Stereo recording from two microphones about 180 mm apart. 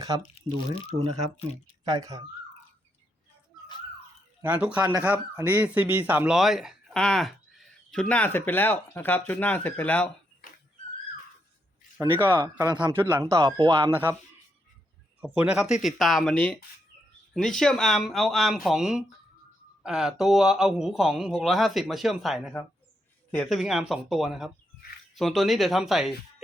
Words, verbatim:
ครับดูดูนะครับนี่ใกล้ขางานทุกคันนะครับอันนี้ ซี บี สามร้อย อ่าชุดหน้าเสร็จไปแล้วนะครับชุดหน้าเสร็จไปแล้วตอนนี้ก็กำลังทำชุดหลังต่อโปรอาร์มนะครับขอบคุณนะครับที่ติดตามวันนี้อันนี้เชื่อมอาร์มเอาอาร์มของอ่าตัวเอาหูของหกร้อยห้าสิบมาเชื่อมใส่นะครับเสียสวิงอาร์มสองตัวนะครับส่วนตัวนี้เดี๋ยวทำใส่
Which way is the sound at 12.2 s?
25° right (ahead or behind).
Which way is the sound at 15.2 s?
5° right (ahead or behind).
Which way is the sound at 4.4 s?
10° right (ahead or behind).